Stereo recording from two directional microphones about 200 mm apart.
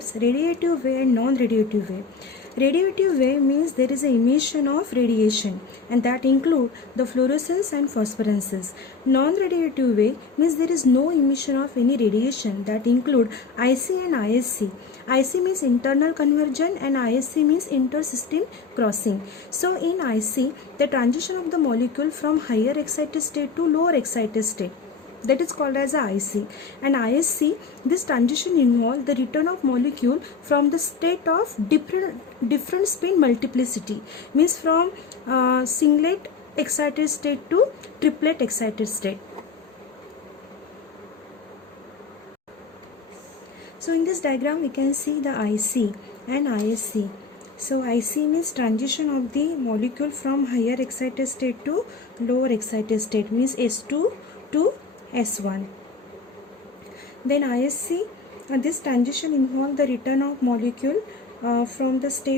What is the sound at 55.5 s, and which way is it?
Speech, 50° left (ahead or behind).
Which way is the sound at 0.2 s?
55° left (ahead or behind).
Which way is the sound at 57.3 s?
50° left (ahead or behind).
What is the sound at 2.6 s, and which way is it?
A woman's voice, 55° left (ahead or behind).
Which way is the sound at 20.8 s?
55° left (ahead or behind).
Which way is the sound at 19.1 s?
50° left (ahead or behind).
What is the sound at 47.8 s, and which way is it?
A woman's voice, 50° left (ahead or behind).